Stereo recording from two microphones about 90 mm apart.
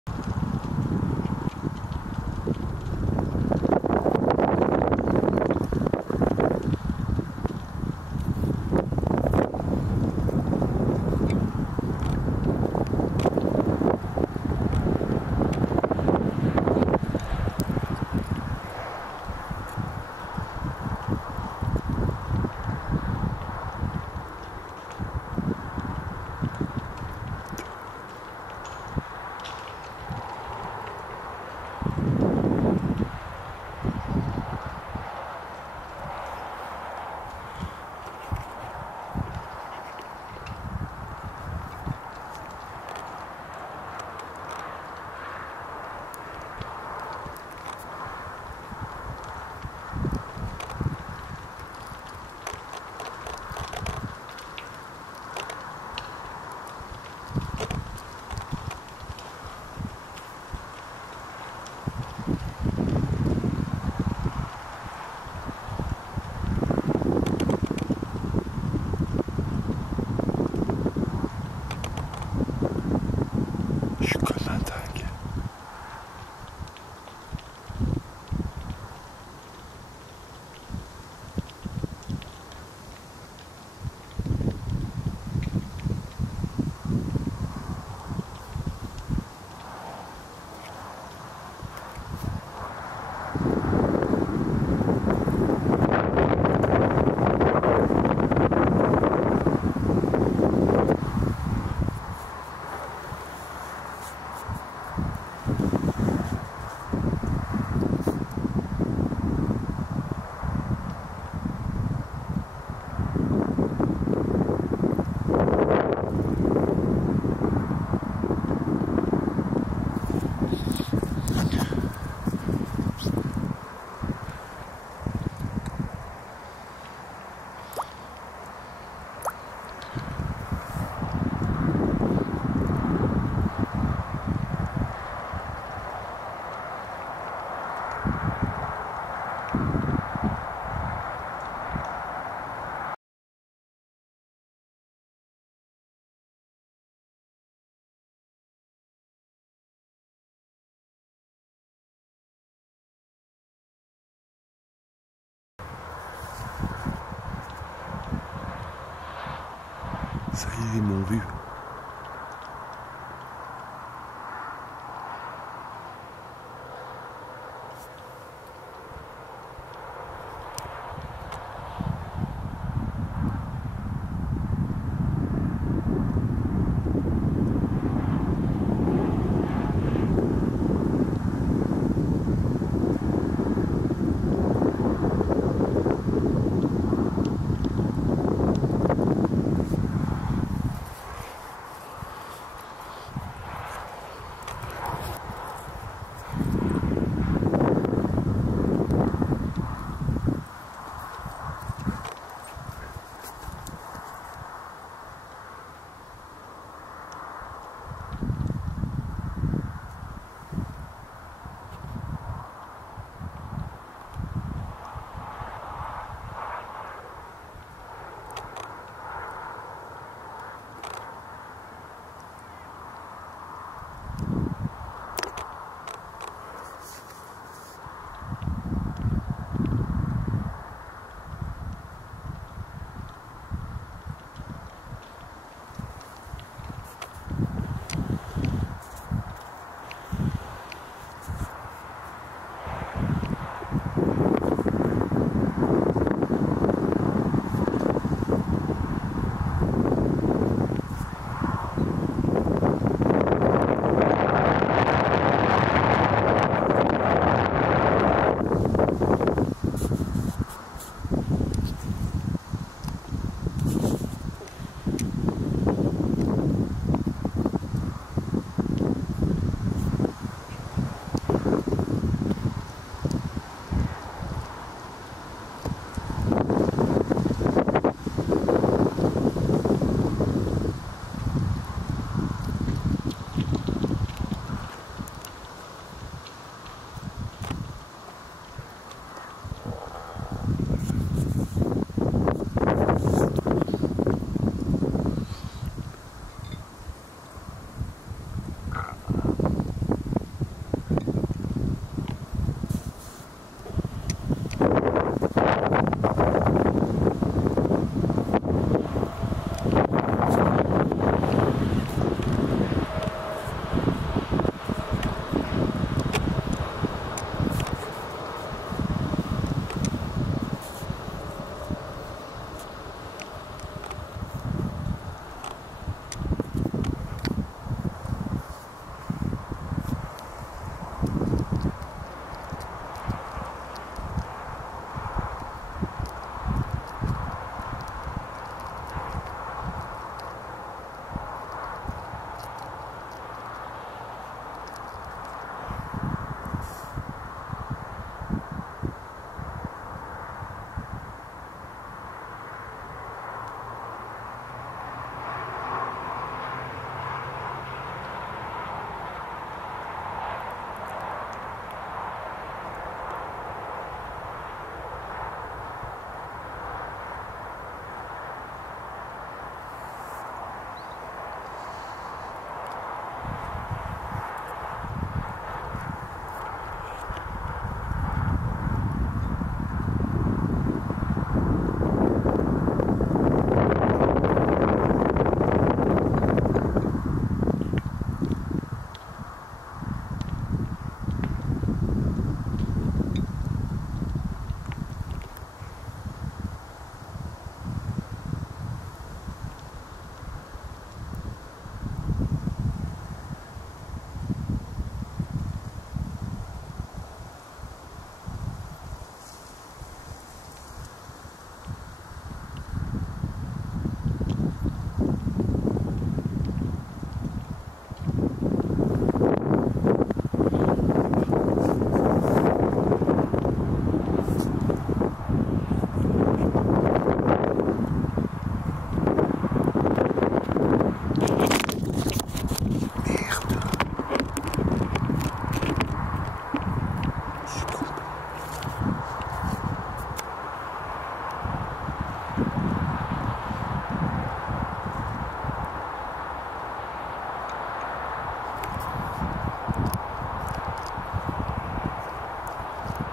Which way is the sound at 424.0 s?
Centre (ahead or behind).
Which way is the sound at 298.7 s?
15° left (ahead or behind).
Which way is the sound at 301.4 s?
30° left (ahead or behind).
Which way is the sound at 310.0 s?
40° right (ahead or behind).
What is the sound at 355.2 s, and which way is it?
Vehicle, 35° left (ahead or behind).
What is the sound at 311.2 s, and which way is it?
Wind noise, 15° right (ahead or behind).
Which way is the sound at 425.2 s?
10° left (ahead or behind).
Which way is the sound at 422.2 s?
Centre (ahead or behind).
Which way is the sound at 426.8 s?
30° right (ahead or behind).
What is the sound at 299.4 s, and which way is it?
Wind, 25° left (ahead or behind).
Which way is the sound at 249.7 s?
15° right (ahead or behind).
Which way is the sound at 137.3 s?
40° left (ahead or behind).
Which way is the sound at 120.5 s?
20° left (ahead or behind).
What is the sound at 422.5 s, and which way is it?
Wind noise, 20° right (ahead or behind).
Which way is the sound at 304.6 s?
40° right (ahead or behind).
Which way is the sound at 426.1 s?
15° right (ahead or behind).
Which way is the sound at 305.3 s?
50° right (ahead or behind).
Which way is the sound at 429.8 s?
20° right (ahead or behind).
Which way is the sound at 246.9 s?
35° left (ahead or behind).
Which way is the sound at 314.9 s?
25° left (ahead or behind).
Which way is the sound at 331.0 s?
40° left (ahead or behind).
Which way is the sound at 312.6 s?
20° left (ahead or behind).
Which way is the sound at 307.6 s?
20° right (ahead or behind).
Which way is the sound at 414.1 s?
10° right (ahead or behind).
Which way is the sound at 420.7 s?
25° right (ahead or behind).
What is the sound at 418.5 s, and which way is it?
Wind noise, 20° right (ahead or behind).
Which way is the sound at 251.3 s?
30° left (ahead or behind).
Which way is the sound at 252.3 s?
15° right (ahead or behind).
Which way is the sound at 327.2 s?
50° right (ahead or behind).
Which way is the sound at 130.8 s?
40° left (ahead or behind).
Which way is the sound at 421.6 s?
35° right (ahead or behind).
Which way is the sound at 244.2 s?
15° right (ahead or behind).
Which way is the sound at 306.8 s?
25° right (ahead or behind).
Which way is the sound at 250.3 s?
30° right (ahead or behind).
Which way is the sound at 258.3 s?
30° right (ahead or behind).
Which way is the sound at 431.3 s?
5° right (ahead or behind).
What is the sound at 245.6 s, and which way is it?
Wind noise, 25° right (ahead or behind).